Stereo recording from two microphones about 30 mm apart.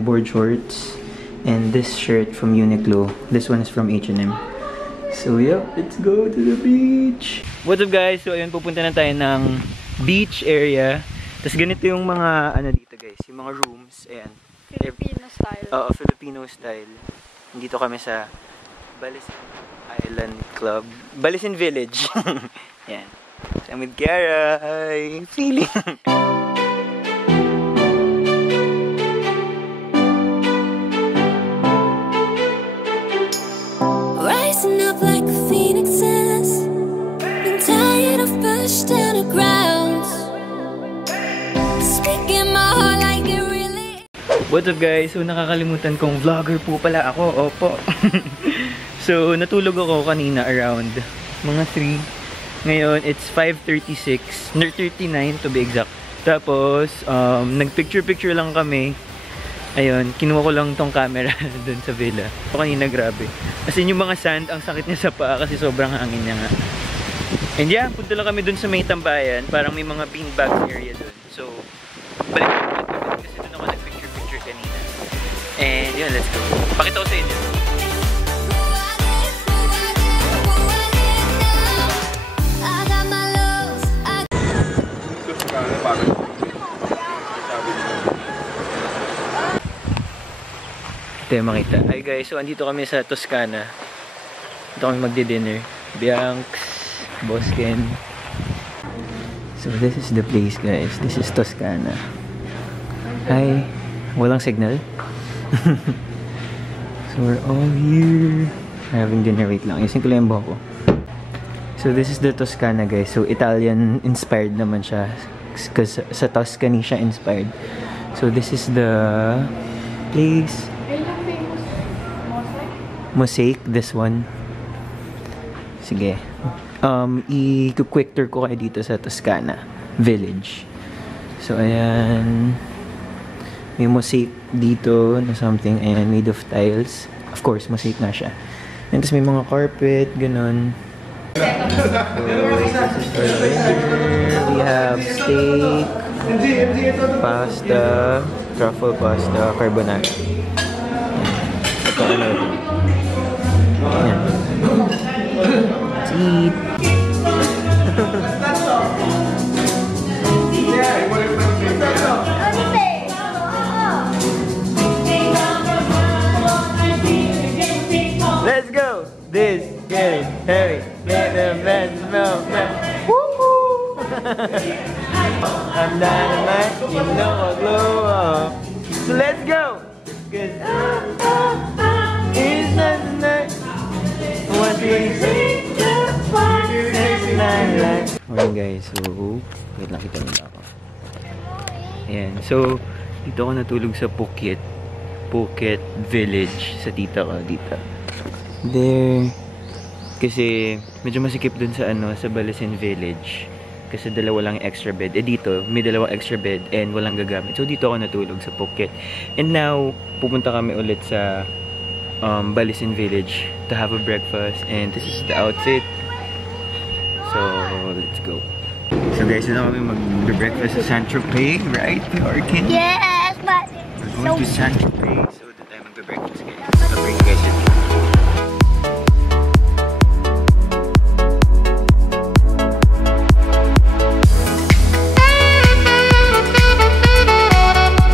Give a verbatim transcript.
board shorts, and this shirt from Uniqlo. This one is from H and M. So yeah, let's go to the beach! What's up guys? So ayun, pupunta na tayo ng beach area. Tapos ganito yung mga ano dito guys, yung mga rooms. Ayan. Filipino style. Oo, Filipino style. Dito kami sa Balisin Island Club. Balisin Village. Ayan. So I'm with Kiara. Hi! Feeling! Like the phoenixes, been tired of pushed to the ground. Speaking my heart like it really. What's up guys? So nakakalimutan kong vlogger po pala ako. Opo. So natulog ako kanina around mga three. Ngayon it's five thirty-six, thirty-nine to be exact. Tapos um, nagpicture-picture lang kami. Ayun, kinuha ko lang tong camera dun sa villa. So, kanina grabe. As in yung mga sand, ang sakit niya sa paa kasi sobrang hangin niya nga. And yeah, punta lang kami dun sa may tambayan. Parang may mga beanbags area dun. So, balik naman kami kasi dun ako nag-picture-picture kanina. And yun, let's go. Pakita ko sa inyo. Ito makita. Hi guys, so andito kami sa Toscana. Dito kami magdi-dinner. Bianx, Bosken. So this is the place guys. This is Toscana. Hi. Walang signal. So we're all here. Having dinner. Wait lang. Isin ko lang yung buhok ko. So this is the Toscana guys. So Italian inspired naman siya. Because sa Tuscany siya inspired. So this is the place. Mosaic, this one. Sige. Um, i-quick tour ko kayo dito sa Toscana Village. So, ayan. May mosaic dito na something. Ayan, made of tiles. Of course, mosaic na siya. And tapos may mga carpet, ganun. So, this is our dinner. We have steak, pasta, truffle pasta, carbonara. Ito, ano ito? Ayan. Let's eat. Let's go! This getting heavy. Let the man smell man. Woo-hoo! I'm dynamite, you know I glow up. So let's go! Cause it's not the night. What do you think? Morning guys, so wait lang, kita nila ako. Ayan, so dito ako natulog sa Phuket Phuket Village sa tita ko dito. There kasi medyo masikip dun sa ano sa Balisin Village kasi dalawa lang extra bed. Eh dito may dalawang extra bed and walang gagamit. So dito ako natulog sa Phuket. And now pupunta kami ulit sa Um, Balisin Village to have a breakfast, and this is the outfit. So let's go. So guys, na kami mag-breakfast sa Saint-Tropez, right? Arkin? Yes, but we're going so to Saint-Tropez, so that tayo mag-breakfast guys. I'll bring you guys in.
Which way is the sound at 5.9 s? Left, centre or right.
Centre.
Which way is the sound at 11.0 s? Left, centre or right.
Centre.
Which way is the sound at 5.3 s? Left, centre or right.
Centre.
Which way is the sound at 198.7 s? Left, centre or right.
Centre.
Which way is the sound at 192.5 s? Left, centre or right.
Centre.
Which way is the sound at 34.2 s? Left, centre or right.
Centre.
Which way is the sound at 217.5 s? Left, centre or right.
Centre.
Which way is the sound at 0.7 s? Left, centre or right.
Centre.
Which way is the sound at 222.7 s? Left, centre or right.
Centre.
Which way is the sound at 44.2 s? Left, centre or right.
Centre.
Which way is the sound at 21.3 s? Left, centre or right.
Left.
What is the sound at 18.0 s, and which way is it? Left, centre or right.
Speech, right.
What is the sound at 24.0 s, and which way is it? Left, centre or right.
Speech, left.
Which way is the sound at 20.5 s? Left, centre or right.
Left.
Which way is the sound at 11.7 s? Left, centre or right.
Left.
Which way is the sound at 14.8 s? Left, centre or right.
Centre.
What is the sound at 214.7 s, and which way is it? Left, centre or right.
Speech, centre.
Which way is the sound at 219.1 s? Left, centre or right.
Centre.